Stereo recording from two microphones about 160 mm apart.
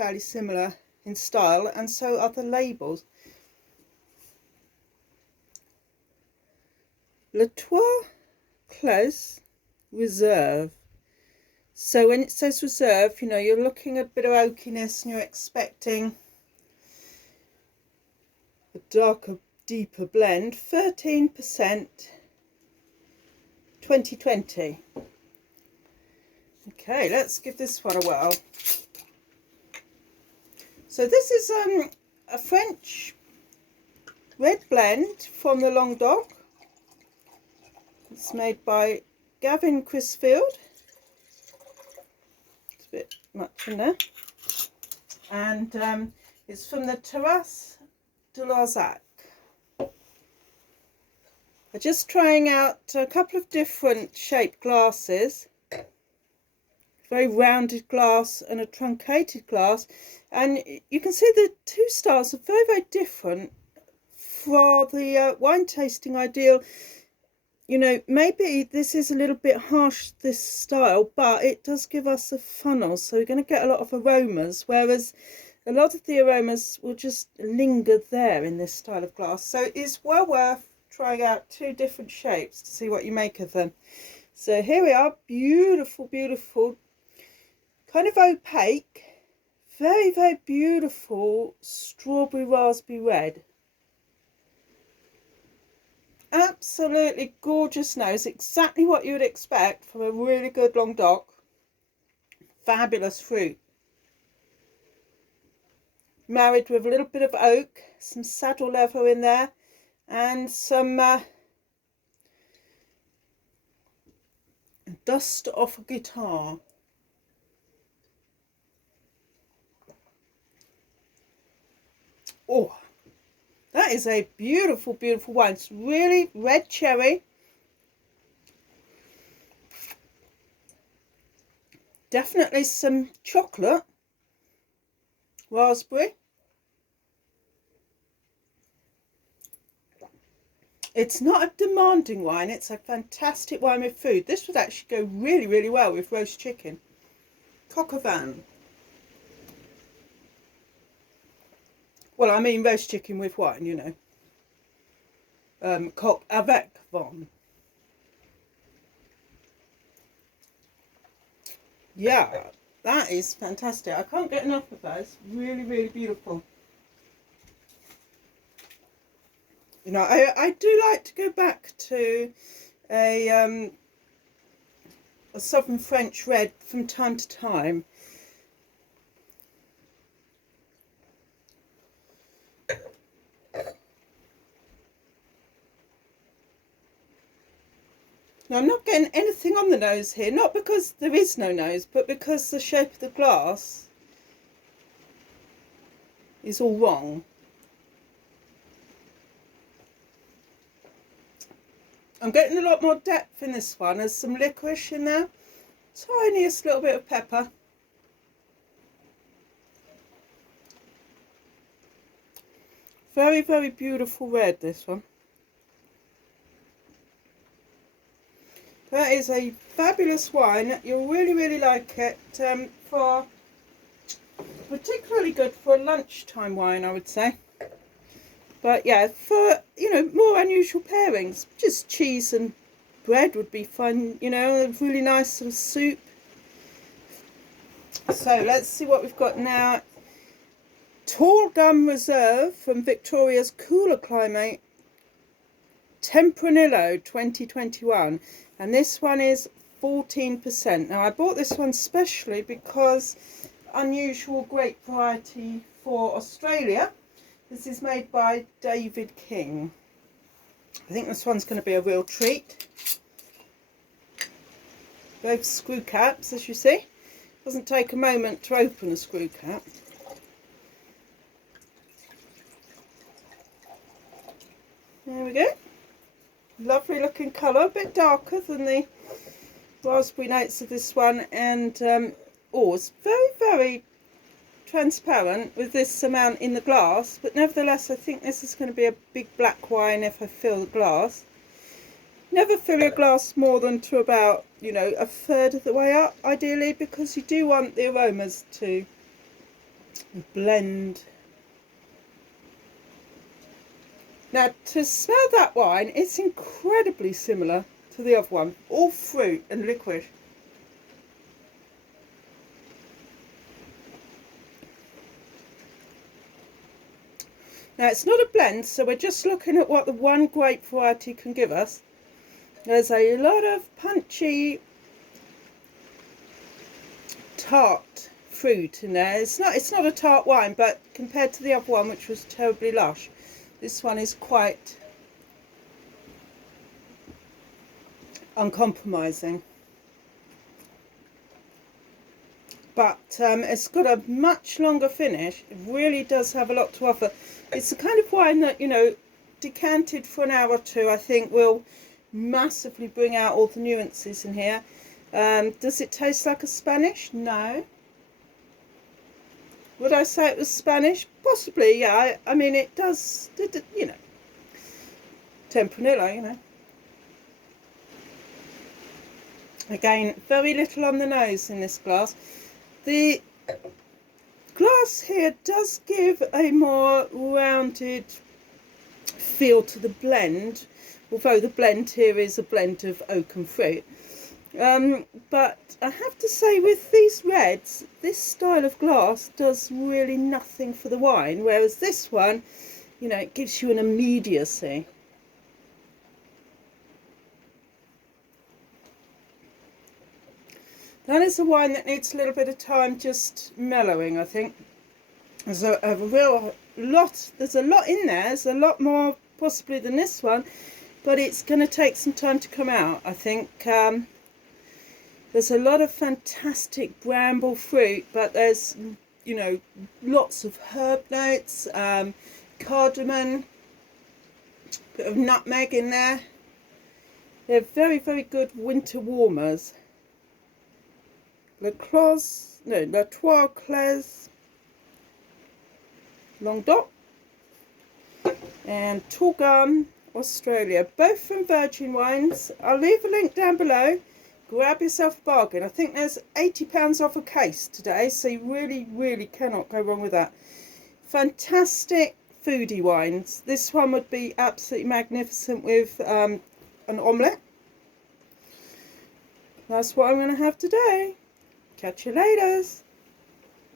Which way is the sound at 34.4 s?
65° right (ahead or behind).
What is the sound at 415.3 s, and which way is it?
Speech, 70° right (ahead or behind).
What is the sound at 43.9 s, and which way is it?
Cutlery, 30° right (ahead or behind).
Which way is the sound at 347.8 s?
65° right (ahead or behind).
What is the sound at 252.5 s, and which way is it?
A woman's voice, 60° right (ahead or behind).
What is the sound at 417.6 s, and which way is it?
Speech, 70° right (ahead or behind).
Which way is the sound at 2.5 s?
60° right (ahead or behind).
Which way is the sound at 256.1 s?
60° right (ahead or behind).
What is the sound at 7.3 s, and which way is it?
Speech, 70° right (ahead or behind).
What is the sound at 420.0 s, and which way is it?
Speech, 85° right.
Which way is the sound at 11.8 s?
75° right (ahead or behind).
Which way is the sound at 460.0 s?
75° right (ahead or behind).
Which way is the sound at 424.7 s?
90° right.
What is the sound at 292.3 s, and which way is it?
Speech, 70° right (ahead or behind).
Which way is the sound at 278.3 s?
60° right (ahead or behind).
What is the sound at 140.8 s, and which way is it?
Speech, 65° right (ahead or behind).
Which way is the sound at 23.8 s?
55° right (ahead or behind).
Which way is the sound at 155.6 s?
70° right (ahead or behind).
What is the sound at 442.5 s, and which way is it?
A woman's voice, 60° right (ahead or behind).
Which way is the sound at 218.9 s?
75° right (ahead or behind).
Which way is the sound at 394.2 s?
65° right (ahead or behind).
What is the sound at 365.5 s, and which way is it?
Speech, 65° right (ahead or behind).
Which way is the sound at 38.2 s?
65° right (ahead or behind).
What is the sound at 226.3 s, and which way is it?
Speech, 65° right (ahead or behind).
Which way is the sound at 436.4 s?
65° right (ahead or behind).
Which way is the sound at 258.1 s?
65° right (ahead or behind).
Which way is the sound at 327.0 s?
65° right (ahead or behind).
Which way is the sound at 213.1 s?
70° right (ahead or behind).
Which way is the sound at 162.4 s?
80° right.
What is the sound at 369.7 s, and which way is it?
Speech, 65° right (ahead or behind).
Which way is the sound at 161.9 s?
70° right (ahead or behind).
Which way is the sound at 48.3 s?
90° right.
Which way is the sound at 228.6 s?
80° right.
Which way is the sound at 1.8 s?
60° left (ahead or behind).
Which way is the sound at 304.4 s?
70° right (ahead or behind).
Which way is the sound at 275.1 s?
60° right (ahead or behind).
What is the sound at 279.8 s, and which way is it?
Speech, 60° right (ahead or behind).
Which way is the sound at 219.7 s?
70° right (ahead or behind).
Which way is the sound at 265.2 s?
55° right (ahead or behind).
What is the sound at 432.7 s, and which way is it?
Speech, 75° right (ahead or behind).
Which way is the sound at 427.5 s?
65° right (ahead or behind).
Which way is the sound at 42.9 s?
60° right (ahead or behind).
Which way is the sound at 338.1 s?
65° right (ahead or behind).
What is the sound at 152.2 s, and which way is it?
Speech, 65° right (ahead or behind).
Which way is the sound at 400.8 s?
70° right (ahead or behind).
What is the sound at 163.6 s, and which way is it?
Speech, 65° right (ahead or behind).